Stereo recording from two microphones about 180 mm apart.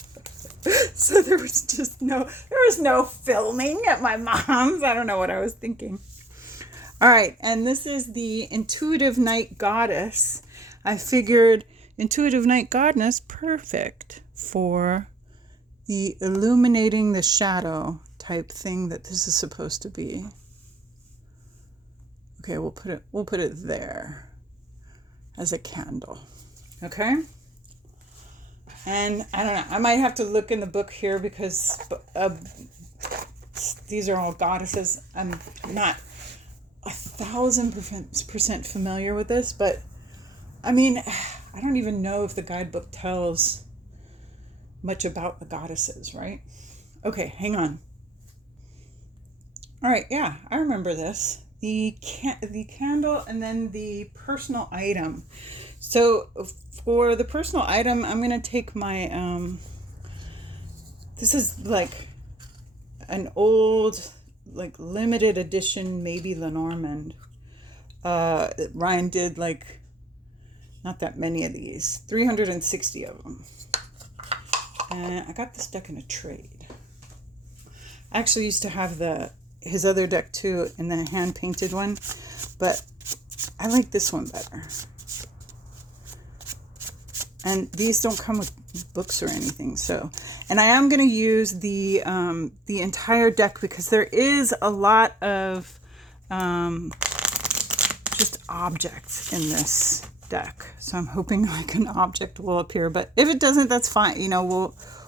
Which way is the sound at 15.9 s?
20° right (ahead or behind).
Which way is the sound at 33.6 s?
40° right (ahead or behind).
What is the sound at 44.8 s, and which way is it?
A woman's voice, 40° right (ahead or behind).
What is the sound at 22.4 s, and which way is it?
Speech, 20° right (ahead or behind).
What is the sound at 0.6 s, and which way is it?
A woman's voice, 20° right (ahead or behind).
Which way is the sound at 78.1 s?
30° right (ahead or behind).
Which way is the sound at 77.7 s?
45° right (ahead or behind).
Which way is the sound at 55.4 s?
30° right (ahead or behind).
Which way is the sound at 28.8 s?
45° right (ahead or behind).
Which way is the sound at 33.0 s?
60° right (ahead or behind).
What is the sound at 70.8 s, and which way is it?
Speech, 25° right (ahead or behind).